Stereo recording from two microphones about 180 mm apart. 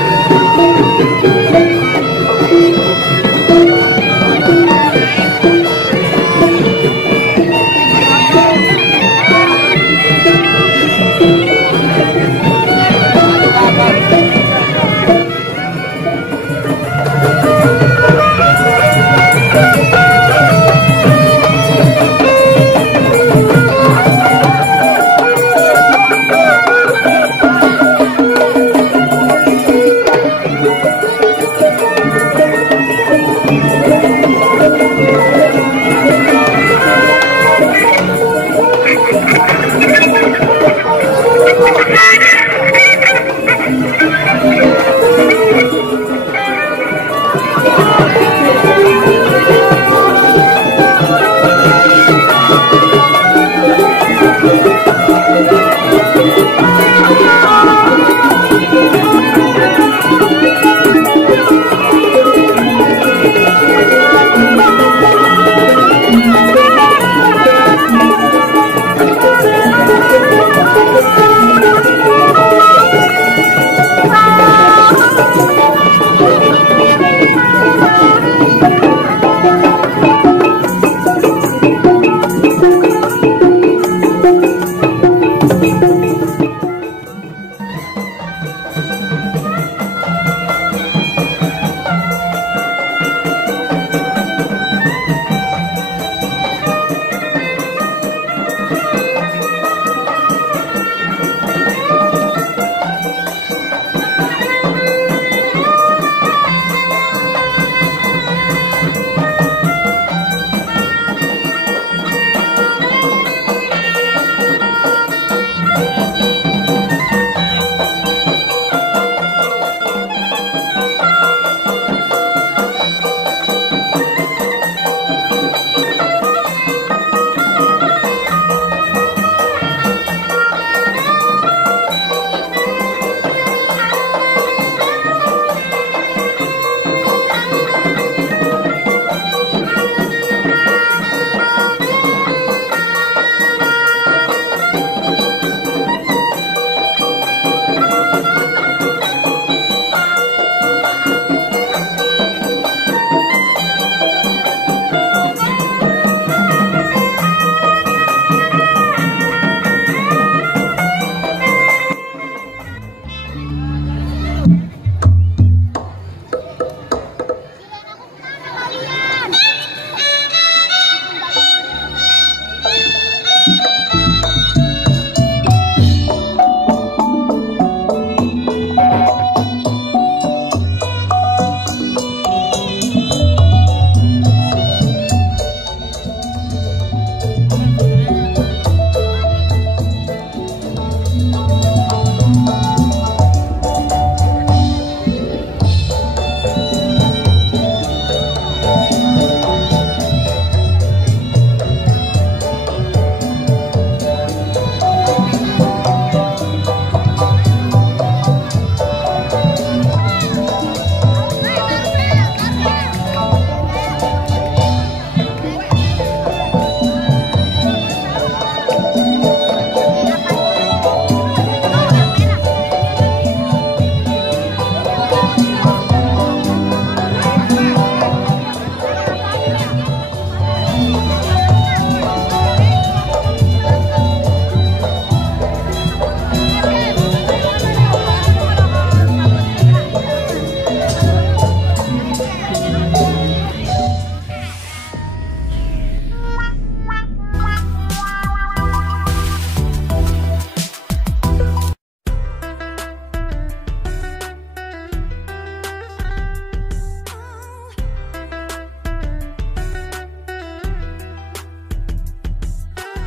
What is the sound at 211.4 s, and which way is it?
Music, 55° right (ahead or behind).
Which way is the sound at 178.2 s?
50° left (ahead or behind).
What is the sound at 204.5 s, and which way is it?
Music, 65° left (ahead or behind).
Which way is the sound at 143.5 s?
25° right (ahead or behind).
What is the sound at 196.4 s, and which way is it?
Music, 40° left (ahead or behind).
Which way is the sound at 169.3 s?
65° left (ahead or behind).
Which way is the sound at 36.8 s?
10° left (ahead or behind).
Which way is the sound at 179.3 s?
20° left (ahead or behind).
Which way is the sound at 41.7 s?
10° left (ahead or behind).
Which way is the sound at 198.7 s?
40° left (ahead or behind).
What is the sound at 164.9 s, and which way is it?
Music, 55° left (ahead or behind).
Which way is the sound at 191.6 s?
30° left (ahead or behind).